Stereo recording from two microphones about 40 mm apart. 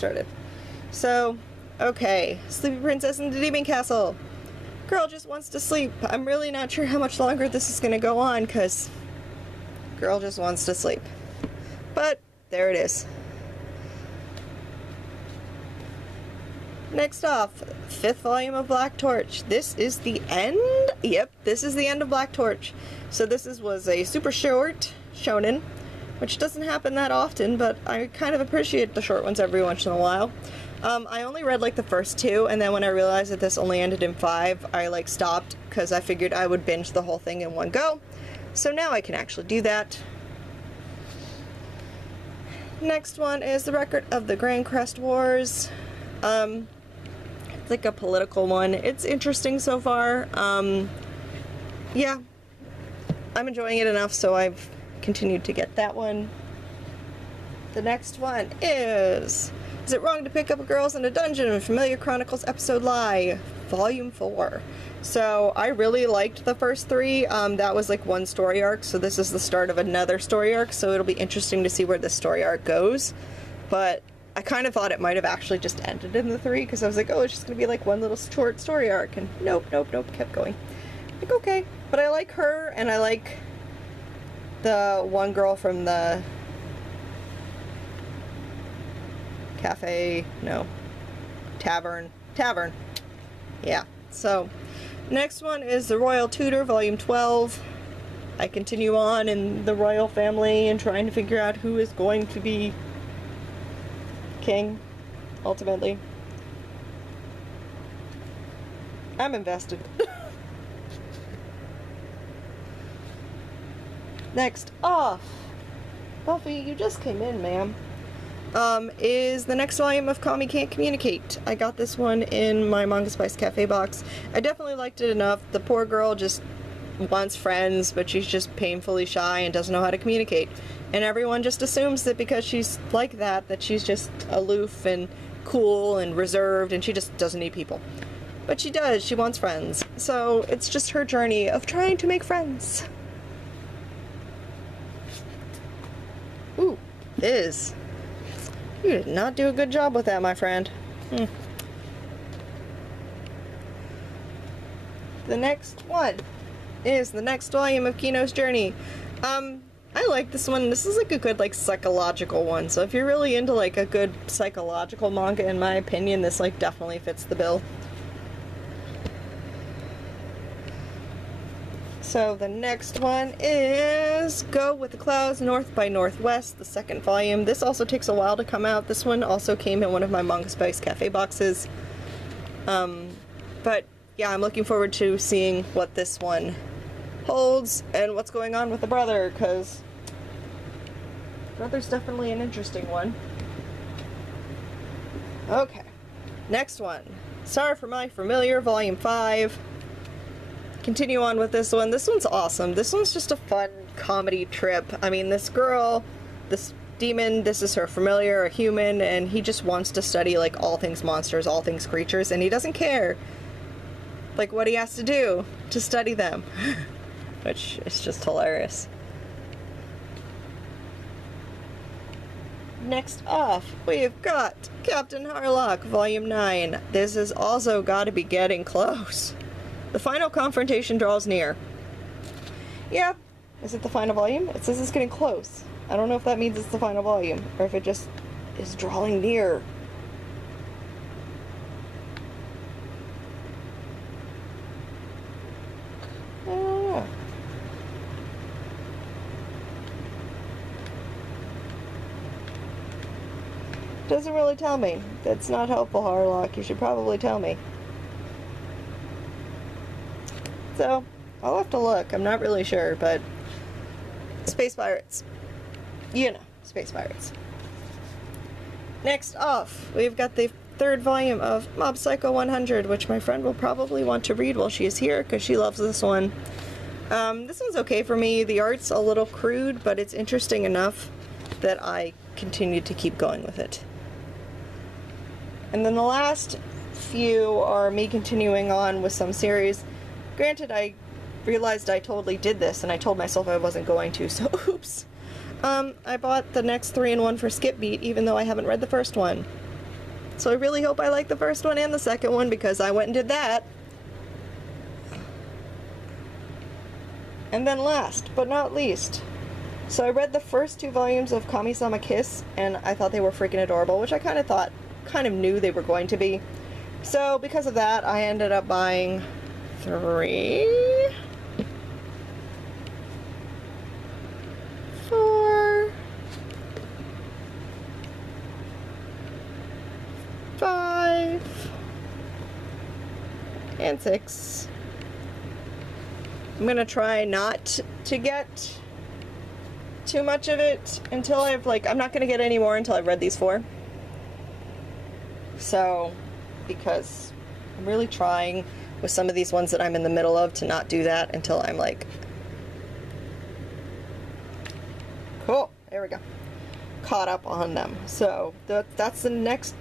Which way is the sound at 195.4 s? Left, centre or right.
Centre.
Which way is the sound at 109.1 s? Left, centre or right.
Centre.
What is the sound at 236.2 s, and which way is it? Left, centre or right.
A woman's voice, centre.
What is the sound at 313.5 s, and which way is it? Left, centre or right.
Speech, centre.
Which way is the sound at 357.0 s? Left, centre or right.
Centre.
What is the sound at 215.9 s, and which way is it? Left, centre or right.
A woman's voice, centre.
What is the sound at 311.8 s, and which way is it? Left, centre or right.
Speech, centre.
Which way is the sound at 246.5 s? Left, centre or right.
Left.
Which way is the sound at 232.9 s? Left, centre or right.
Centre.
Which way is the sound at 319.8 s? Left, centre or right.
Centre.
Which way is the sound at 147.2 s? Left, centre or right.
Centre.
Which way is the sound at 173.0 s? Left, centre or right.
Centre.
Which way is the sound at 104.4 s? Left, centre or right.
Centre.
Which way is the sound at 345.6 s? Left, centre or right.
Centre.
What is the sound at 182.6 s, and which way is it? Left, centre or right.
Speech, centre.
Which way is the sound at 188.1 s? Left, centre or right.
Centre.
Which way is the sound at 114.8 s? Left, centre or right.
Centre.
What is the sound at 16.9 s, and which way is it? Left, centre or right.
Speech, centre.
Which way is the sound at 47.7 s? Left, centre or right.
Centre.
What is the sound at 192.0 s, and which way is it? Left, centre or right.
Speech, left.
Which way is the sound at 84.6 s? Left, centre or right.
Centre.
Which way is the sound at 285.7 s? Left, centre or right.
Centre.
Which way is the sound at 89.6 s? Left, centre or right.
Centre.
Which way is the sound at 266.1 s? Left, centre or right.
Centre.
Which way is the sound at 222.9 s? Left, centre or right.
Centre.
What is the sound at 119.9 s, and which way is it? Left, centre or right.
A woman's voice, centre.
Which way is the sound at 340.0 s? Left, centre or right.
Centre.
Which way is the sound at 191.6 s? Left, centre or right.
Centre.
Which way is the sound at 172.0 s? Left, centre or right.
Centre.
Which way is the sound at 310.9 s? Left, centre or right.
Centre.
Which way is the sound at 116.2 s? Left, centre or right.
Centre.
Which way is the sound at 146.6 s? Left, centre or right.
Centre.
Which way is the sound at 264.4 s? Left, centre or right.
Centre.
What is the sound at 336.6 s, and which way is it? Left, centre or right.
Speech, centre.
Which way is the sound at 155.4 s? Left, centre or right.
Centre.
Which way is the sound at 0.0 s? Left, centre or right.
Centre.